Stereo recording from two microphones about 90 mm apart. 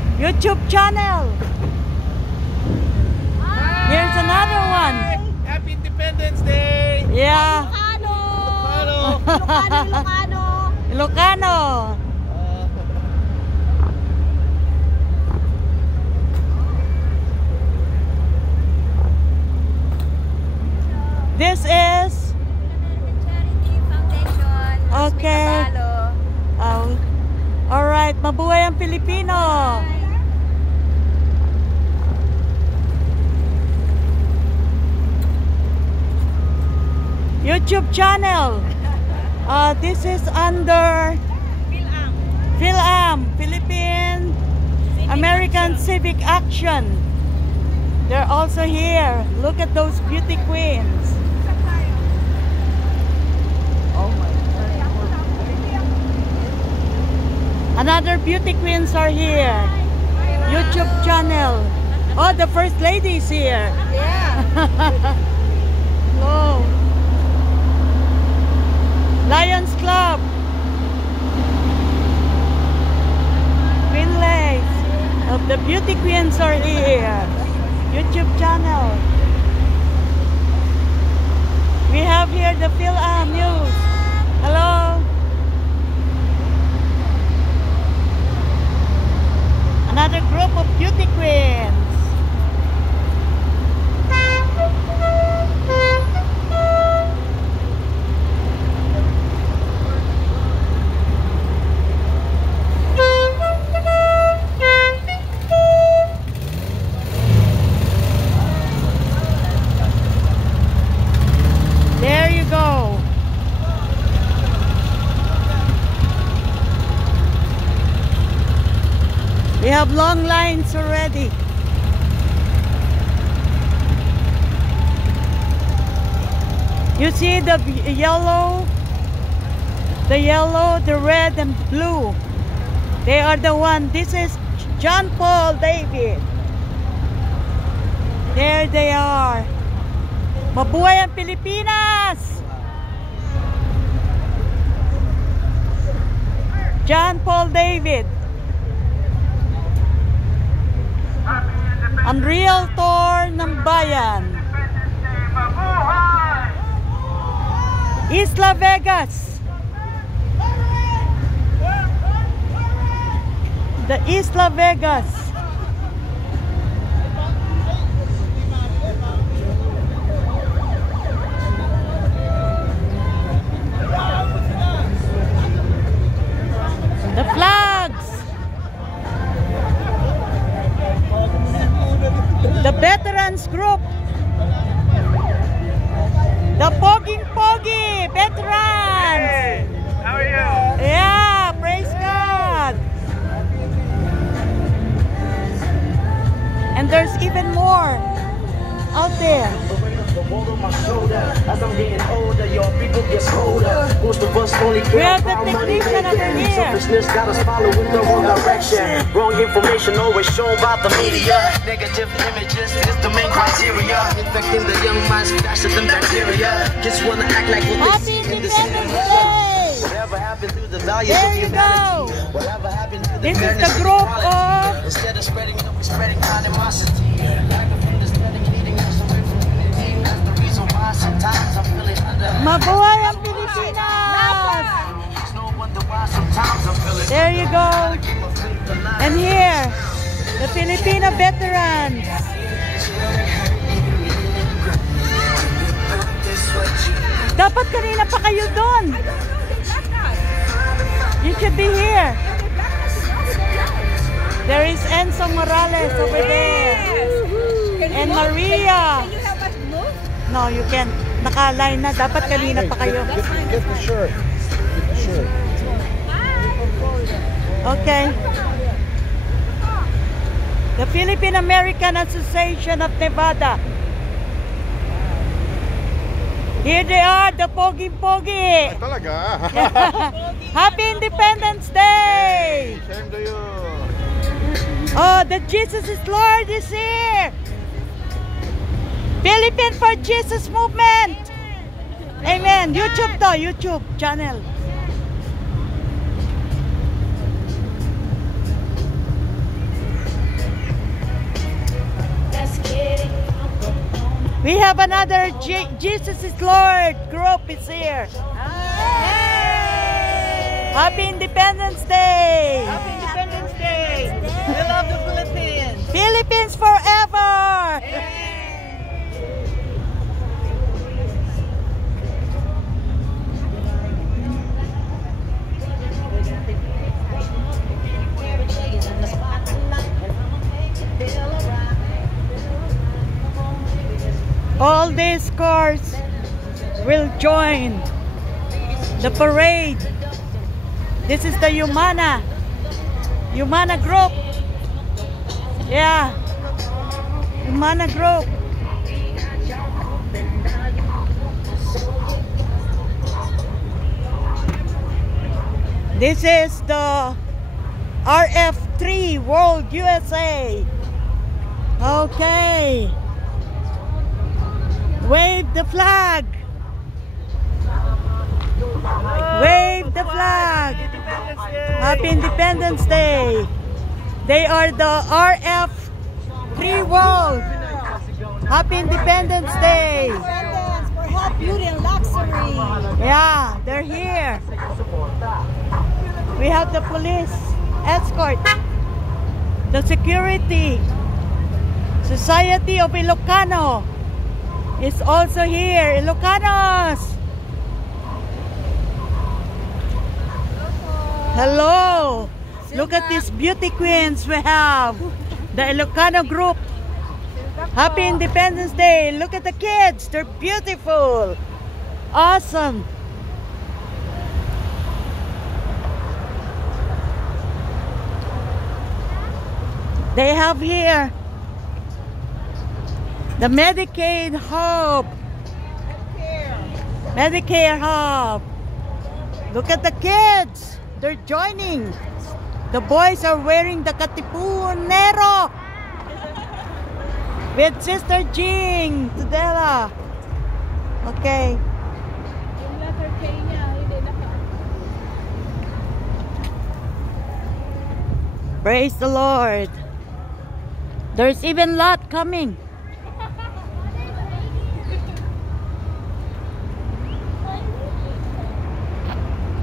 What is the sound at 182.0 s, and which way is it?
Vehicle, 60° left (ahead or behind).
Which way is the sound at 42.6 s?
25° left (ahead or behind).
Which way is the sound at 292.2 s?
5° right (ahead or behind).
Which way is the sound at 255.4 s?
45° right (ahead or behind).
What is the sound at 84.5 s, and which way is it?
Speech, 10° right (ahead or behind).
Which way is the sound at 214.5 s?
25° right (ahead or behind).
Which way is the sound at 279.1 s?
40° left (ahead or behind).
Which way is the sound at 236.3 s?
10° right (ahead or behind).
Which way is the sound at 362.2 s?
60° right (ahead or behind).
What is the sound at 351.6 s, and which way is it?
Vehicle, 40° right (ahead or behind).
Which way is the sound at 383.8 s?
20° right (ahead or behind).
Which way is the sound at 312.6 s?
30° left (ahead or behind).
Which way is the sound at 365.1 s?
60° right (ahead or behind).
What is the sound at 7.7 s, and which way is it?
Vehicle, 50° left (ahead or behind).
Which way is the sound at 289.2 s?
10° right (ahead or behind).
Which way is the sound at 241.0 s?
5° left (ahead or behind).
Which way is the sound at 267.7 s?
30° right (ahead or behind).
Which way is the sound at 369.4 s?
25° right (ahead or behind).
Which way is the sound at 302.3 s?
Centre (ahead or behind).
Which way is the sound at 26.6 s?
25° right (ahead or behind).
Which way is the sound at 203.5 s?
40° left (ahead or behind).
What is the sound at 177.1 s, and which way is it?
Music, 20° right (ahead or behind).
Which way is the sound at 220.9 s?
40° right (ahead or behind).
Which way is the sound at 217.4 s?
10° left (ahead or behind).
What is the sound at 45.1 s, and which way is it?
Speech, 10° left (ahead or behind).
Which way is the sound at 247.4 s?
20° right (ahead or behind).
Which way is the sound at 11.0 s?
25° right (ahead or behind).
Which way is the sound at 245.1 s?
35° right (ahead or behind).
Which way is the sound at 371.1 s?
20° left (ahead or behind).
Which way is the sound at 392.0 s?
10° right (ahead or behind).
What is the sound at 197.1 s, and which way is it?
Speech, 35° right (ahead or behind).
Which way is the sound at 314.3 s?
40° left (ahead or behind).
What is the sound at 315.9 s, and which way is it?
Speech, 30° right (ahead or behind).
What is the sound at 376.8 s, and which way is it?
Speech, 50° right (ahead or behind).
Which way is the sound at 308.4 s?
30° left (ahead or behind).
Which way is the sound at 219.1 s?
55° right (ahead or behind).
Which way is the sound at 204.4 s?
15° left (ahead or behind).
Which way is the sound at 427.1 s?
15° right (ahead or behind).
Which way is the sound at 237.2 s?
25° right (ahead or behind).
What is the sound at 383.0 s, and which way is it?
Speech, 45° right (ahead or behind).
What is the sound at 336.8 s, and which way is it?
Speech, 10° right (ahead or behind).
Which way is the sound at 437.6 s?
45° right (ahead or behind).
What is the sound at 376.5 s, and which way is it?
Vehicle, 35° right (ahead or behind).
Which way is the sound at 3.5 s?
20° left (ahead or behind).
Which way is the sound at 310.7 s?
20° right (ahead or behind).